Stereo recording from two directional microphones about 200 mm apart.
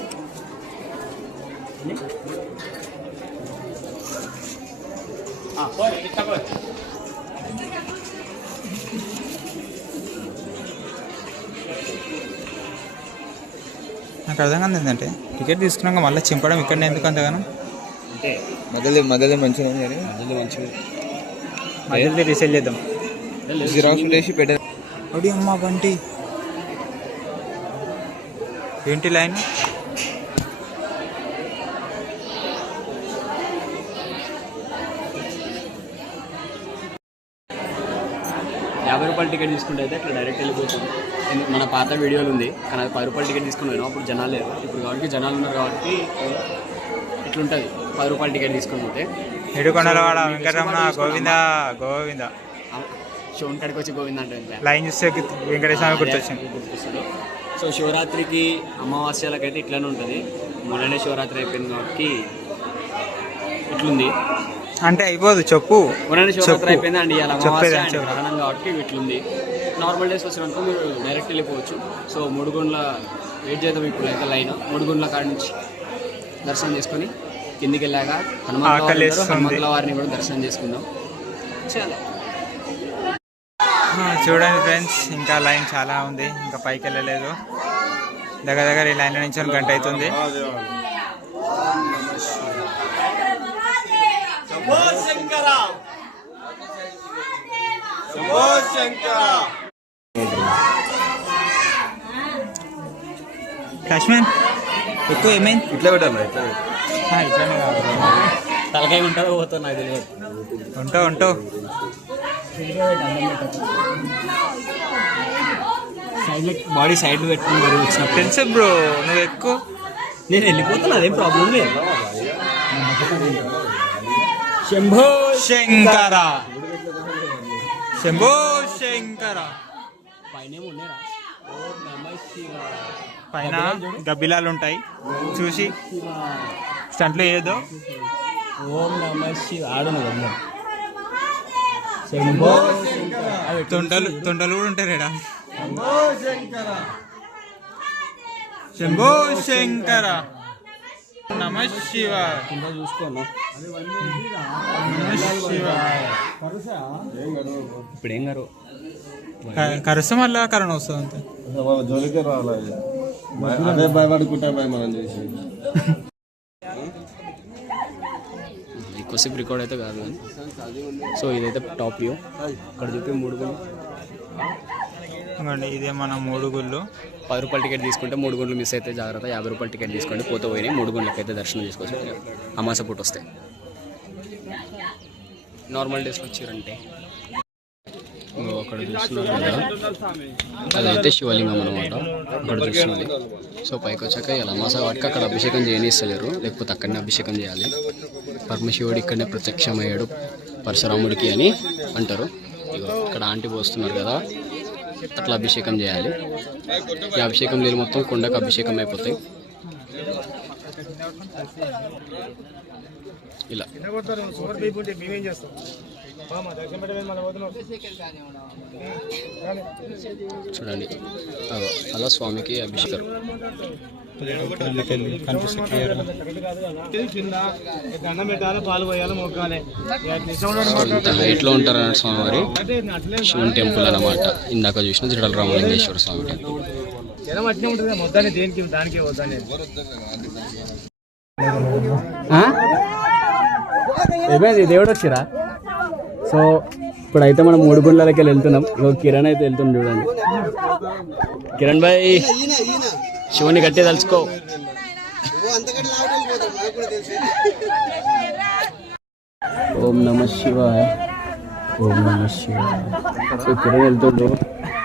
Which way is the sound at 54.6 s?
10° left (ahead or behind).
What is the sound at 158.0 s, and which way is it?
Speech, 55° left (ahead or behind).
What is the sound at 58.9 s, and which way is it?
A man's voice, 15° left (ahead or behind).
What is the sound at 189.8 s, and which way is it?
A man's voice, 60° left (ahead or behind).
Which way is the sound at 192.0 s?
55° left (ahead or behind).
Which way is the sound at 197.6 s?
55° left (ahead or behind).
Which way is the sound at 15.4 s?
35° right (ahead or behind).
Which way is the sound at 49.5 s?
5° left (ahead or behind).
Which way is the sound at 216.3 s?
35° left (ahead or behind).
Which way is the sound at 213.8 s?
55° left (ahead or behind).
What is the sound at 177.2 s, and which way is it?
Speech, 5° left (ahead or behind).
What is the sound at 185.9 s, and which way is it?
Speech, 15° left (ahead or behind).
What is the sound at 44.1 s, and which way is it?
A man's voice, 10° left (ahead or behind).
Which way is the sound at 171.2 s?
30° left (ahead or behind).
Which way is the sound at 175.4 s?
20° right (ahead or behind).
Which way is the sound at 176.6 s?
15° right (ahead or behind).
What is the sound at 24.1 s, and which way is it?
A man's voice, 55° left (ahead or behind).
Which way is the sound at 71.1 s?
20° left (ahead or behind).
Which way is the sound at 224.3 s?
50° left (ahead or behind).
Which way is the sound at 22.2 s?
10° left (ahead or behind).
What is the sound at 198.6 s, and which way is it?
Speech, 15° left (ahead or behind).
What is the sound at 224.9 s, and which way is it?
A man's voice, 60° left (ahead or behind).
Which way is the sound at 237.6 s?
40° left (ahead or behind).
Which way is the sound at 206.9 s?
70° left (ahead or behind).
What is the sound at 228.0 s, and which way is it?
Speech, 40° left (ahead or behind).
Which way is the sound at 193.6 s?
15° left (ahead or behind).